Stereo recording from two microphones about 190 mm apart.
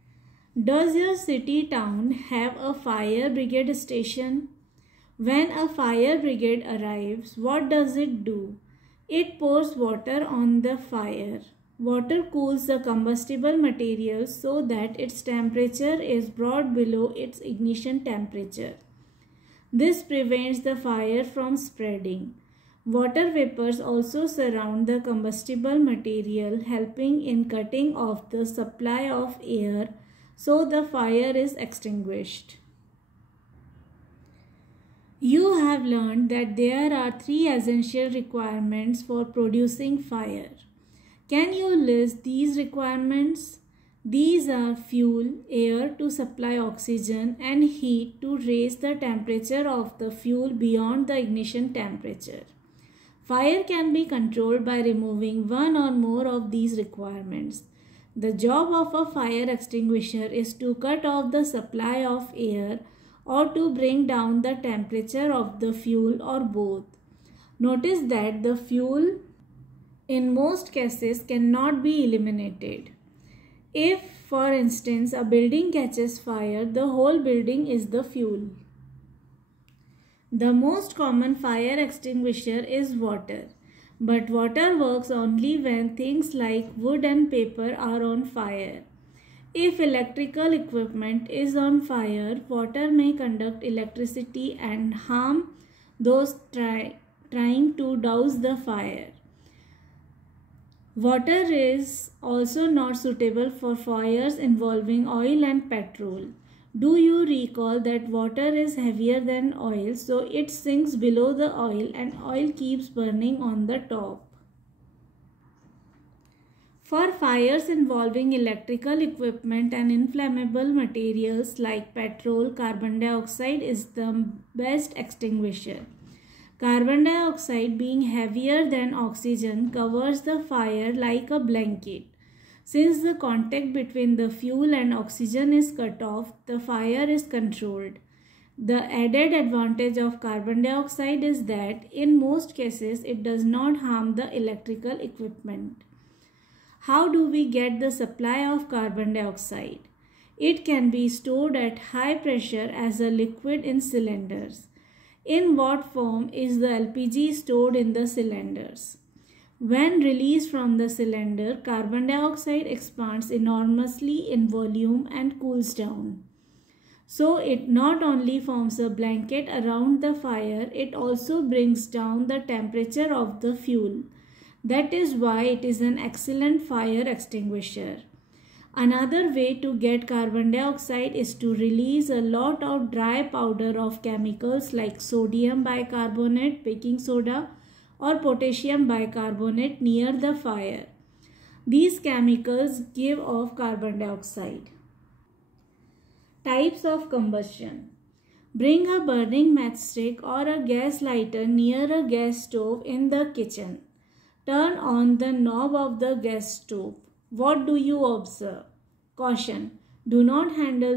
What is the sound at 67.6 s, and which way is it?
A woman's voice, 30° right (ahead or behind).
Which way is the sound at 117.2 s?
40° right (ahead or behind).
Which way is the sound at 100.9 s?
40° right (ahead or behind).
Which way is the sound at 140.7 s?
40° right (ahead or behind).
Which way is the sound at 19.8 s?
35° right (ahead or behind).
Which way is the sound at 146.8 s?
40° right (ahead or behind).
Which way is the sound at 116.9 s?
40° right (ahead or behind).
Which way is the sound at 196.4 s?
35° right (ahead or behind).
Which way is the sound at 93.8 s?
40° right (ahead or behind).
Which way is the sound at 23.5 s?
40° right (ahead or behind).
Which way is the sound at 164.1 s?
35° right (ahead or behind).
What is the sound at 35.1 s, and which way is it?
Speech, 35° right (ahead or behind).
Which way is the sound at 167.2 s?
40° right (ahead or behind).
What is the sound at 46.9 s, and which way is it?
A woman's voice, 35° right (ahead or behind).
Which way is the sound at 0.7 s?
35° right (ahead or behind).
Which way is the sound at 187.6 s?
35° right (ahead or behind).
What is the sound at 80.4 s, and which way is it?
A woman's voice, 40° right (ahead or behind).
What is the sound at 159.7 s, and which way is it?
A woman's voice, 40° right (ahead or behind).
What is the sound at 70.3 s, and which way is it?
A woman's voice, 30° right (ahead or behind).